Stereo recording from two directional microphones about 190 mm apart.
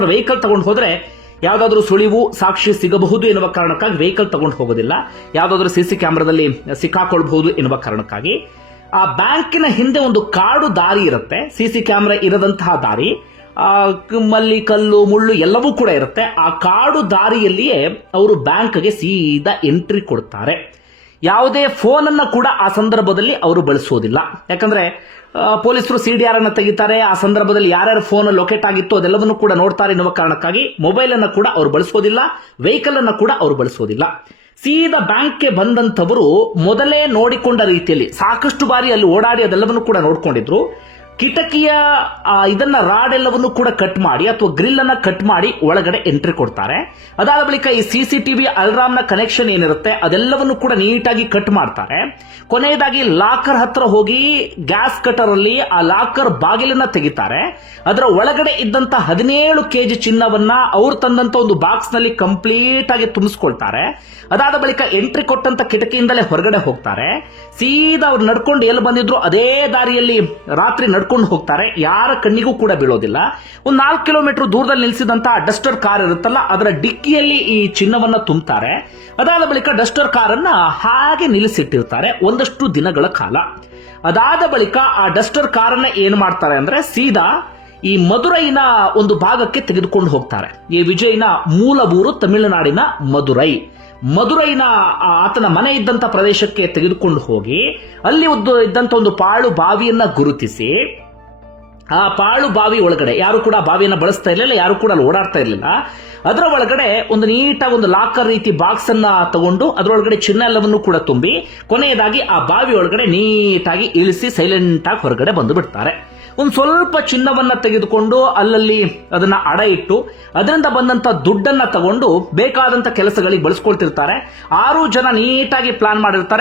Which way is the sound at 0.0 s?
20° left (ahead or behind).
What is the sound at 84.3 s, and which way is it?
Speech, 25° left (ahead or behind).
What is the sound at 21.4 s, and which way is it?
A man's voice, 10° left (ahead or behind).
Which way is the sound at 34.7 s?
30° left (ahead or behind).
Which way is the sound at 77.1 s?
35° left (ahead or behind).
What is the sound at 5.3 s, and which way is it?
Speech, 10° left (ahead or behind).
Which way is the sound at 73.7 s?
10° left (ahead or behind).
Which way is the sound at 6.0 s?
20° left (ahead or behind).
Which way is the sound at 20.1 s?
30° left (ahead or behind).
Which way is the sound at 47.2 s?
20° left (ahead or behind).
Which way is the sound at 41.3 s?
25° left (ahead or behind).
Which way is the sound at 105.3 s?
25° left (ahead or behind).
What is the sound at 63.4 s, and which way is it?
Speech, 20° left (ahead or behind).